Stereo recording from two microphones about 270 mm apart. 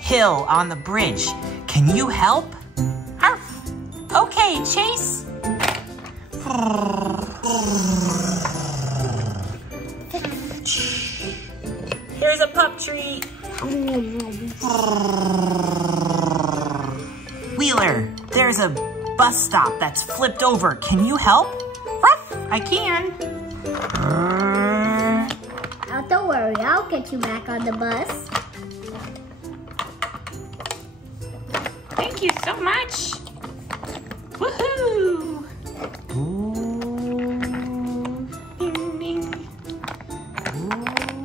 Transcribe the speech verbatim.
hill on the bridge. Can you help? Arf. Okay, Chase. Here's a pup treat. Wheeler, there's a bus stop that's flipped over. Can you help? Ruff, I can. Oh, don't worry, I'll get you back on the bus. Thank you so much. Woohoo! Ooh.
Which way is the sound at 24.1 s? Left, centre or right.
Centre.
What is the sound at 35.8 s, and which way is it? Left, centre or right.
Music, centre.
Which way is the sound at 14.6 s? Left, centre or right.
Centre.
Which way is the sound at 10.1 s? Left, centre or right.
Centre.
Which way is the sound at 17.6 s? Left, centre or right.
Centre.